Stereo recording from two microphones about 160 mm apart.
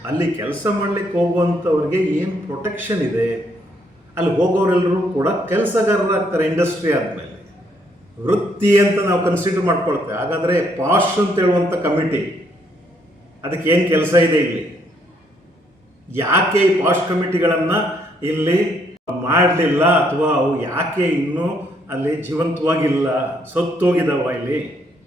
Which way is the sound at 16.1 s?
15° right (ahead or behind).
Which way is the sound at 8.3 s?
15° right (ahead or behind).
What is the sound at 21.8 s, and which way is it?
A man's voice, 15° right (ahead or behind).